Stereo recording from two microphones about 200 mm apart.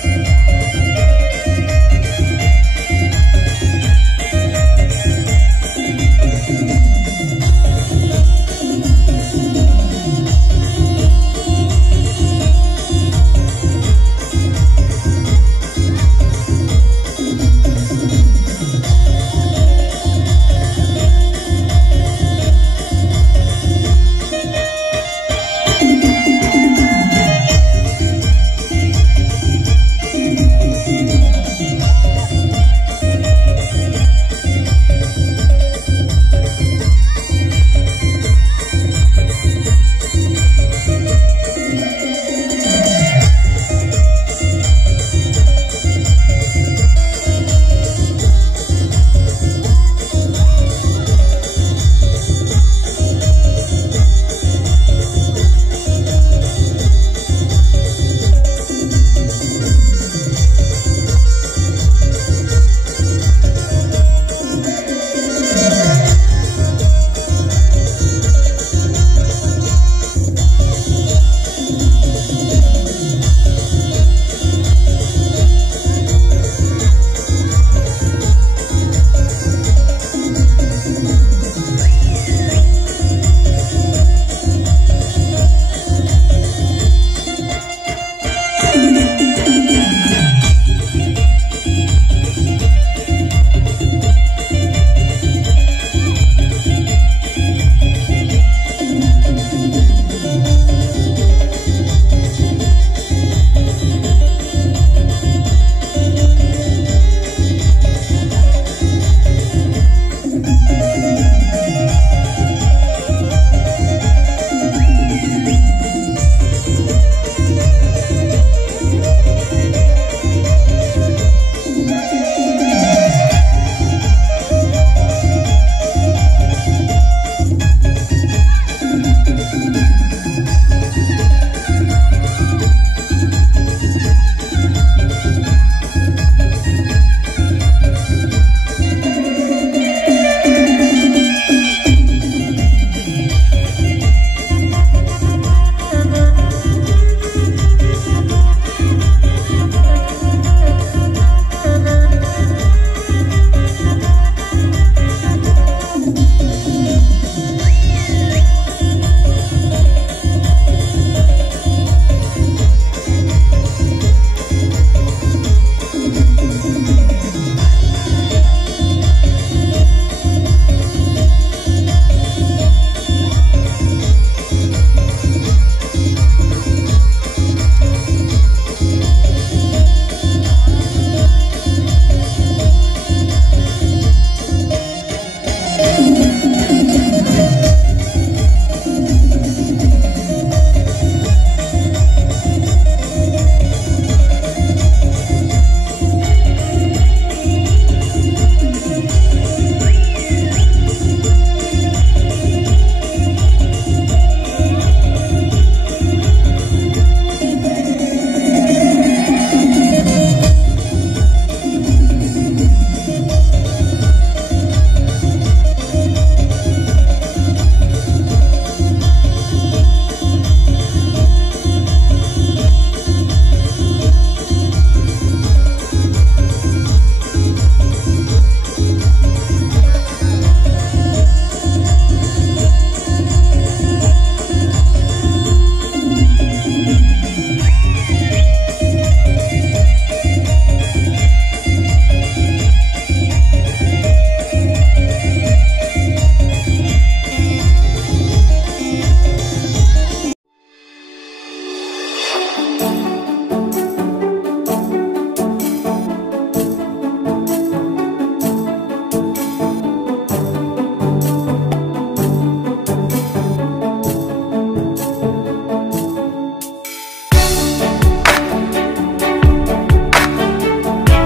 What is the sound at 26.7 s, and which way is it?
Music, 10° right (ahead or behind).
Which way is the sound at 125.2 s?
Centre (ahead or behind).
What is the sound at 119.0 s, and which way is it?
Music, 20° right (ahead or behind).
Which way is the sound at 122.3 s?
Centre (ahead or behind).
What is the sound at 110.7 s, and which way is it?
Music, 5° right (ahead or behind).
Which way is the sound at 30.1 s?
15° right (ahead or behind).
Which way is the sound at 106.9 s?
Centre (ahead or behind).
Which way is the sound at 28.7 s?
15° right (ahead or behind).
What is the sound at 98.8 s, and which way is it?
Music, 20° right (ahead or behind).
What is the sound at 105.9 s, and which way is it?
Music, 20° right (ahead or behind).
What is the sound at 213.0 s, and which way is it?
Music, 5° right (ahead or behind).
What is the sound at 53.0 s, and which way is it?
Music, 15° right (ahead or behind).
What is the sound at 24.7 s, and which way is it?
Music, centre (ahead or behind).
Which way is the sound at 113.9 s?
15° right (ahead or behind).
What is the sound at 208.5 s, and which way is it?
Music, 10° right (ahead or behind).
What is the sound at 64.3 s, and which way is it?
Music, 20° right (ahead or behind).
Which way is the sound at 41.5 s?
15° right (ahead or behind).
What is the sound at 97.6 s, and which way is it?
Music, 5° right (ahead or behind).